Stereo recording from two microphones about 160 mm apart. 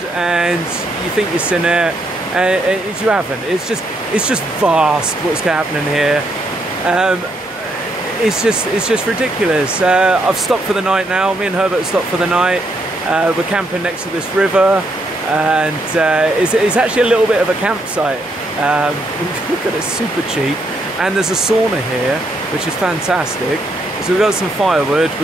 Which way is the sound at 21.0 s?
5° right (ahead or behind).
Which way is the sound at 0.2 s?
5° right (ahead or behind).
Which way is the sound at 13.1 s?
5° right (ahead or behind).